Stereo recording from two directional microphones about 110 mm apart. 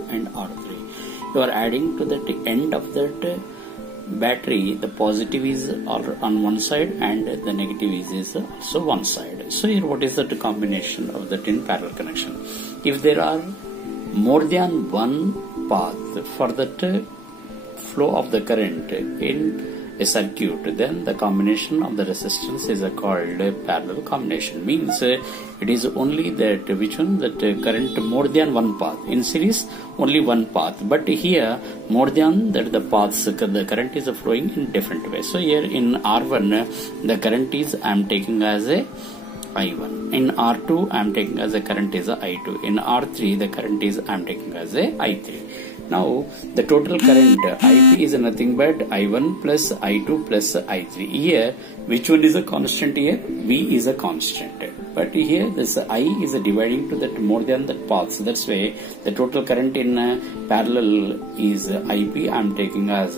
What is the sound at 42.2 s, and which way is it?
Speech, 15° right (ahead or behind).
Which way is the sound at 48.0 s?
15° right (ahead or behind).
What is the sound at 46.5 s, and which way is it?
Speech, 20° right (ahead or behind).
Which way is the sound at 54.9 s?
25° right (ahead or behind).